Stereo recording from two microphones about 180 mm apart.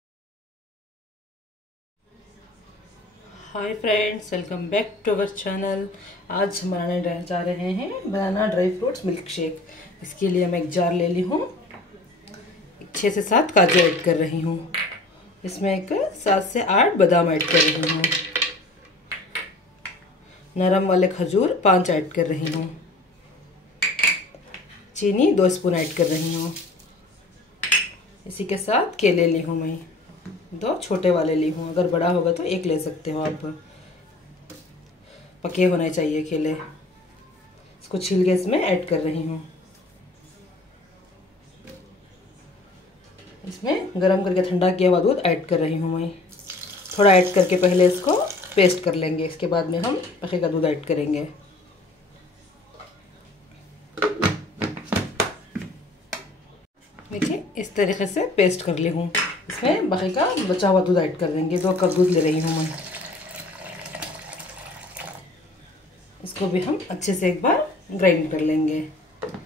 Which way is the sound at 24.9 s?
40° left (ahead or behind).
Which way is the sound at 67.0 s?
50° left (ahead or behind).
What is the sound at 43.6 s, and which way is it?
Speech, 25° left (ahead or behind).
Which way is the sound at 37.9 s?
30° left (ahead or behind).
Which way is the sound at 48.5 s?
30° left (ahead or behind).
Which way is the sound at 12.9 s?
45° left (ahead or behind).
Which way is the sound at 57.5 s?
45° left (ahead or behind).